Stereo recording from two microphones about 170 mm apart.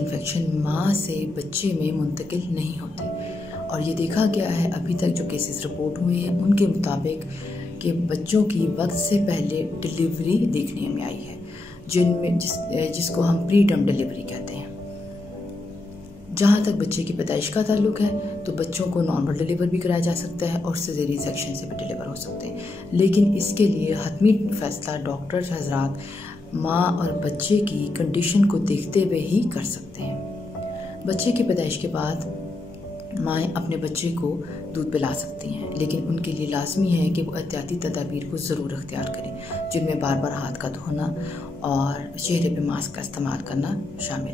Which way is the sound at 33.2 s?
10° right (ahead or behind).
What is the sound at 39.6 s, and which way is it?
Speech, 35° left (ahead or behind).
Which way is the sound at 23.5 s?
15° right (ahead or behind).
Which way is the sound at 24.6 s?
35° left (ahead or behind).